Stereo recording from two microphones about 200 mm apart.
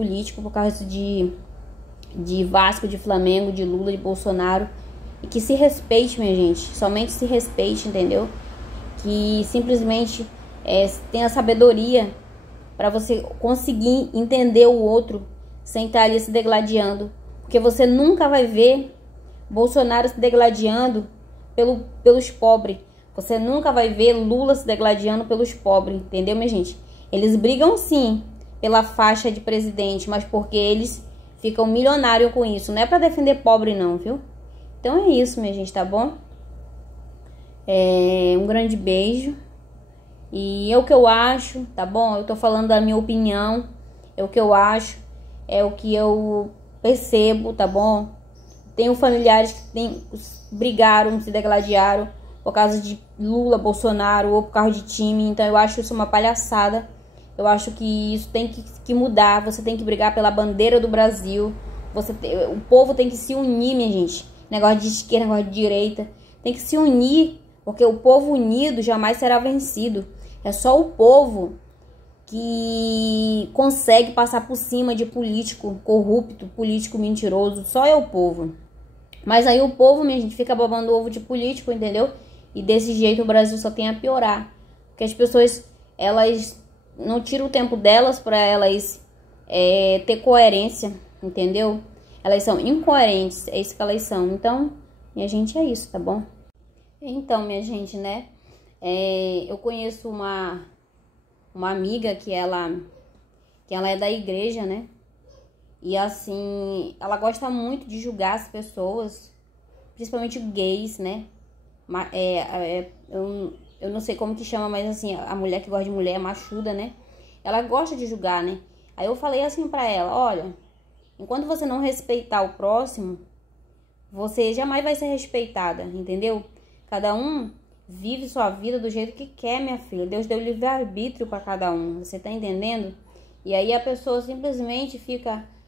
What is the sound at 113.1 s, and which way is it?
A woman's voice, 20° left (ahead or behind).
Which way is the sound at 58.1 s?
15° left (ahead or behind).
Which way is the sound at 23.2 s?
10° left (ahead or behind).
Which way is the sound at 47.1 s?
15° left (ahead or behind).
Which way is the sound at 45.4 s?
15° left (ahead or behind).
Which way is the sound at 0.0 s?
10° left (ahead or behind).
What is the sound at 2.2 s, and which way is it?
Speech, 15° left (ahead or behind).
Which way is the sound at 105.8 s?
15° left (ahead or behind).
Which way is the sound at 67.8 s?
15° left (ahead or behind).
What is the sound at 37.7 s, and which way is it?
A woman's voice, 10° left (ahead or behind).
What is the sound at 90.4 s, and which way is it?
A woman's voice, 10° left (ahead or behind).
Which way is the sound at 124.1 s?
15° left (ahead or behind).